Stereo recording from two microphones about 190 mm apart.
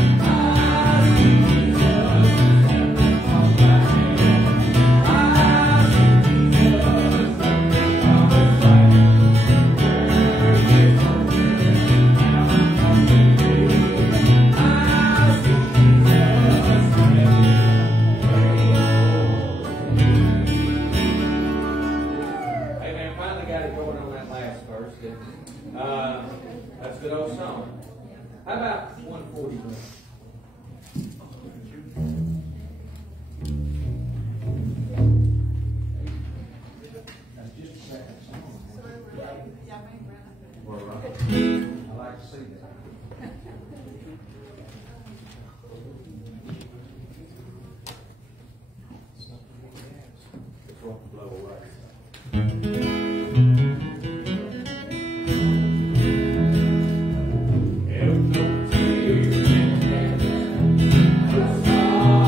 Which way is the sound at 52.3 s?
35° right (ahead or behind).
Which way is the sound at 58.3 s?
35° right (ahead or behind).